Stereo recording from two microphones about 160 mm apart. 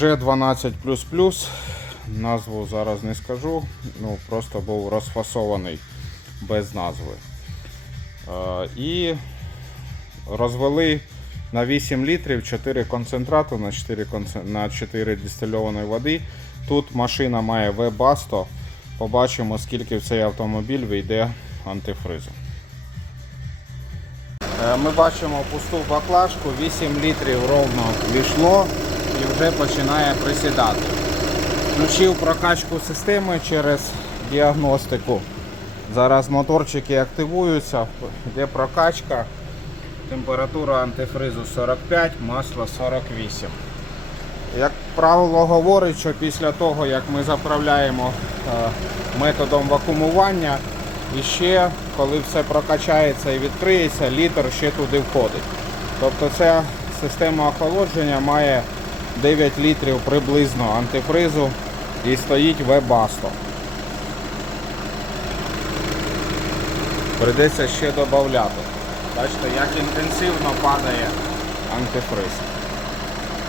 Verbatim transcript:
джі дванадцять плюс плюс, назву зараз не скажу, ну просто був розфасований без назви. І розвели на вісім літрів чотири концентрату на чотири, на чотири дистильованої води. Тут машина має Webasto. Побачимо, скільки в цей автомобіль вийде антифризу. Ми бачимо пусту баклажку, вісім літрів ровно війшло і вже починає присідати. Включив прокачку системи через діагностику. Зараз моторчики активуються, йде прокачка. Температура антифризу сорок п'ять, масло сорок вісім. Як правило говорить, що після того, як ми заправляємо методом вакуумування, і ще, коли все прокачається і відкриється, літр ще туди входить. Тобто ця система охолодження має дев'ять літрів приблизно антифризу і стоїть Webasto. Прийдеться ще додати. Бачите, як інтенсивно падає антифриз.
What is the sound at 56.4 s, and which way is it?
Speech, 15° left (ahead or behind).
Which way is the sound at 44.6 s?
20° left (ahead or behind).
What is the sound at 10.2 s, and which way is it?
Speech, 10° left (ahead or behind).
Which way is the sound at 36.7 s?
20° left (ahead or behind).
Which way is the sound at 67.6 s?
10° left (ahead or behind).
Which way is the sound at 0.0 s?
10° left (ahead or behind).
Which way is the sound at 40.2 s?
10° left (ahead or behind).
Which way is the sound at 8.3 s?
10° left (ahead or behind).